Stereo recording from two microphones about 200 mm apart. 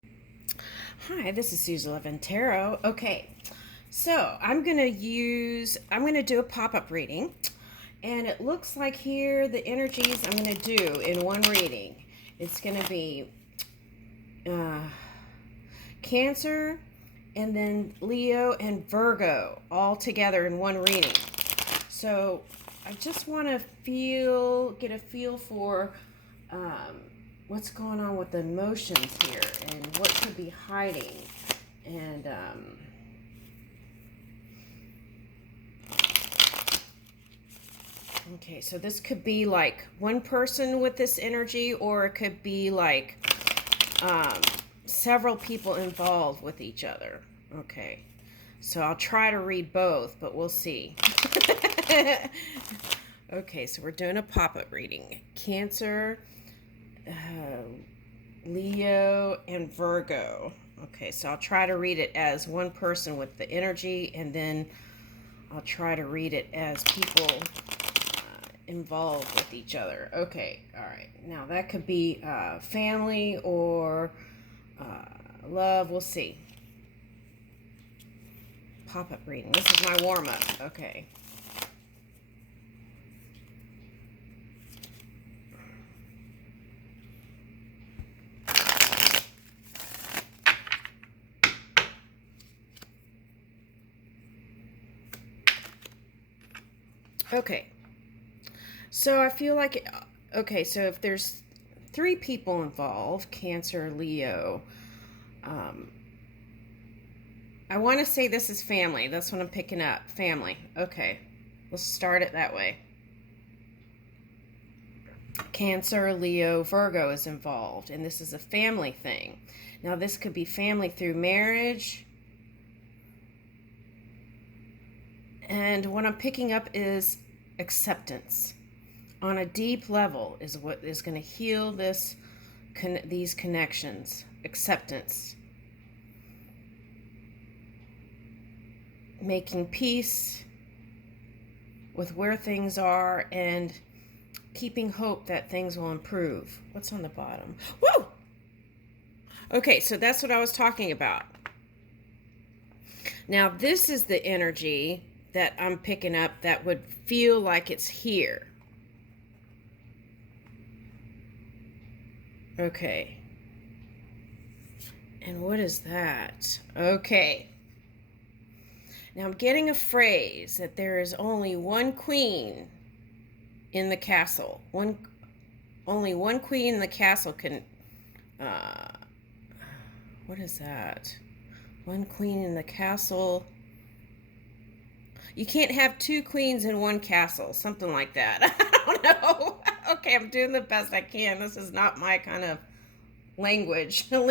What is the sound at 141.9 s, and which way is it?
Speech, 45° left (ahead or behind).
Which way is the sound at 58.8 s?
45° left (ahead or behind).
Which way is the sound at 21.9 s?
50° left (ahead or behind).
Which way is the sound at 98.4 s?
45° left (ahead or behind).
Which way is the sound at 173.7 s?
50° left (ahead or behind).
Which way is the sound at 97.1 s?
45° left (ahead or behind).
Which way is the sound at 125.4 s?
50° left (ahead or behind).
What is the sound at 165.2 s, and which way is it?
Speech, 50° left (ahead or behind).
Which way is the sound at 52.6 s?
30° left (ahead or behind).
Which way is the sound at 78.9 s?
50° left (ahead or behind).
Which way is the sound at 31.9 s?
50° left (ahead or behind).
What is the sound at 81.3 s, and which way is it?
Shuffling cards, 30° left (ahead or behind).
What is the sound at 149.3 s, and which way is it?
Speech, 55° left (ahead or behind).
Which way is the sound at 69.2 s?
30° left (ahead or behind).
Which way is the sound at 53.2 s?
50° left (ahead or behind).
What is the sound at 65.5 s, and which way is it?
Speech, 50° left (ahead or behind).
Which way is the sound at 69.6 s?
50° left (ahead or behind).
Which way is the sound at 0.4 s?
50° left (ahead or behind).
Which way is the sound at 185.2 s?
50° left (ahead or behind).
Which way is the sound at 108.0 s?
50° left (ahead or behind).